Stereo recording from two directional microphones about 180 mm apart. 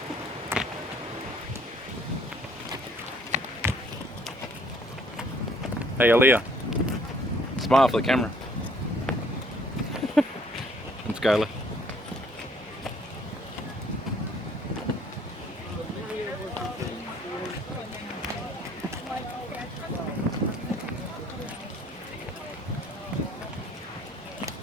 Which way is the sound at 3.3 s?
40° right (ahead or behind).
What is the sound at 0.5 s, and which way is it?
Vehicle, 15° right (ahead or behind).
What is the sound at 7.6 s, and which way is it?
Speech, centre (ahead or behind).